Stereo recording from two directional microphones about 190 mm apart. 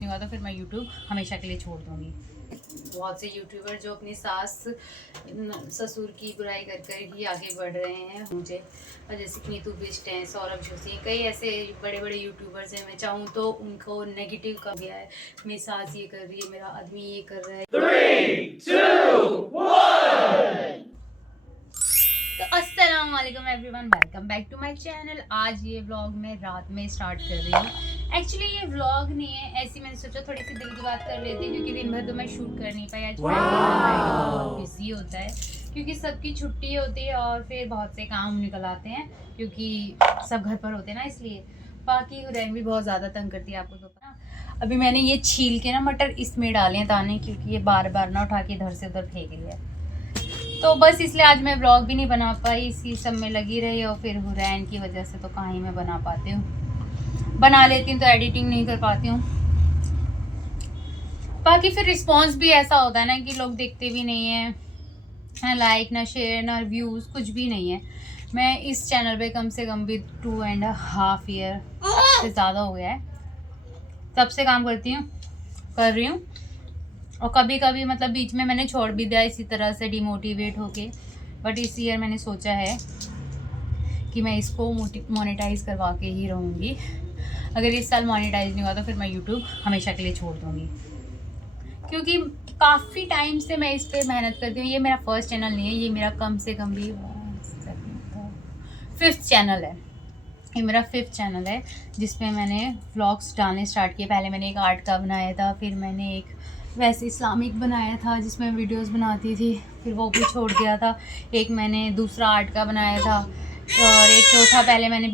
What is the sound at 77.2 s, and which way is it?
A woman's voice, centre (ahead or behind).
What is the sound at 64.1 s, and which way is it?
A woman's voice, 40° left (ahead or behind).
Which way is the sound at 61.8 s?
5° right (ahead or behind).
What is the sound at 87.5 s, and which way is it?
A woman's voice, 5° right (ahead or behind).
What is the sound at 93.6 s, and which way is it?
A woman's voice, 5° right (ahead or behind).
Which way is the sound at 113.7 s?
25° left (ahead or behind).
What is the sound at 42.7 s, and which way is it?
Speech, 10° left (ahead or behind).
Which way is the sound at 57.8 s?
5° right (ahead or behind).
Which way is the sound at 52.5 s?
40° left (ahead or behind).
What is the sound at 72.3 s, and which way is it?
A woman's voice, 5° right (ahead or behind).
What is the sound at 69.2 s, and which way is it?
A woman's voice, 5° right (ahead or behind).